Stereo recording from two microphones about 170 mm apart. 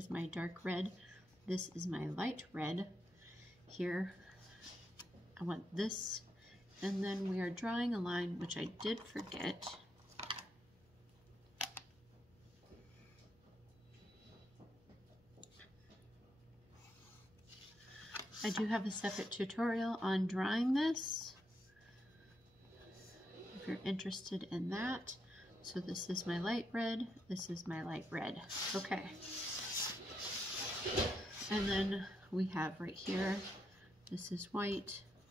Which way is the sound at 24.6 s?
15° right (ahead or behind).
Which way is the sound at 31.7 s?
Centre (ahead or behind).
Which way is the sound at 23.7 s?
Centre (ahead or behind).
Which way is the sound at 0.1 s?
10° right (ahead or behind).